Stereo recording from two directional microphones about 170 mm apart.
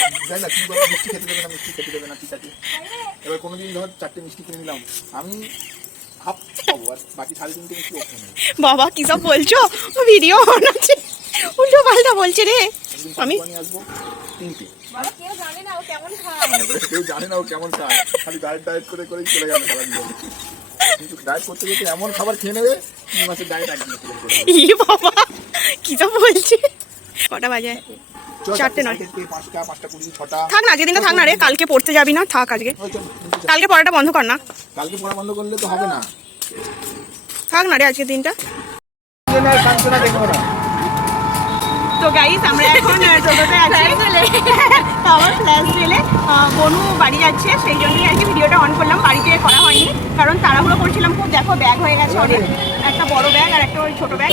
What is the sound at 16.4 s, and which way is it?
Speech, 5° right (ahead or behind).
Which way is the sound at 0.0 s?
5° left (ahead or behind).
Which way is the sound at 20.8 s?
5° right (ahead or behind).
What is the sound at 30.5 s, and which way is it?
Speech, 10° right (ahead or behind).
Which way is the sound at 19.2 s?
5° right (ahead or behind).